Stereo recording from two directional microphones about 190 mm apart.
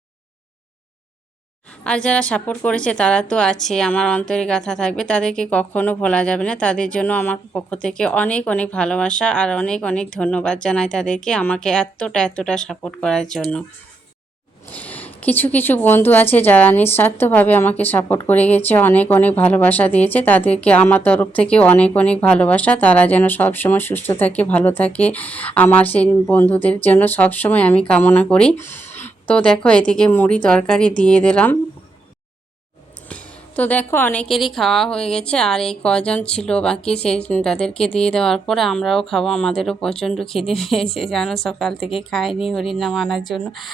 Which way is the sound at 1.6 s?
5° left (ahead or behind).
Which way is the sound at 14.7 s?
10° left (ahead or behind).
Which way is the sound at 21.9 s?
5° left (ahead or behind).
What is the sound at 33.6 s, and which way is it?
A woman's voice, 10° left (ahead or behind).